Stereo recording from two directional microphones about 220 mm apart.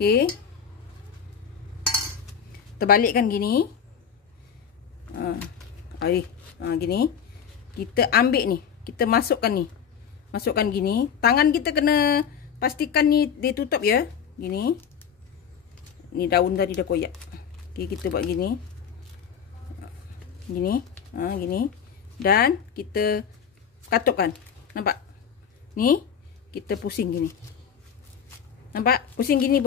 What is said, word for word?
Okay. Terbalikkan gini. Ha. Ay, ha, gini. Kita ambil ni. Kita masukkan ni. Masukkan gini. Tangan kita kena pastikan ni dia tutup ya. Gini. Ni daun tadi dah koyak. Okay, kita buat gini. Gini. Ha, gini. Dan kita katupkan. Nampak? Ni. Kita pusing gini. Nampak? Pusing gini.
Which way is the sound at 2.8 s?
40° left (ahead or behind).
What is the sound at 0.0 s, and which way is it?
A woman's voice, 45° left (ahead or behind).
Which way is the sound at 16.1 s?
45° left (ahead or behind).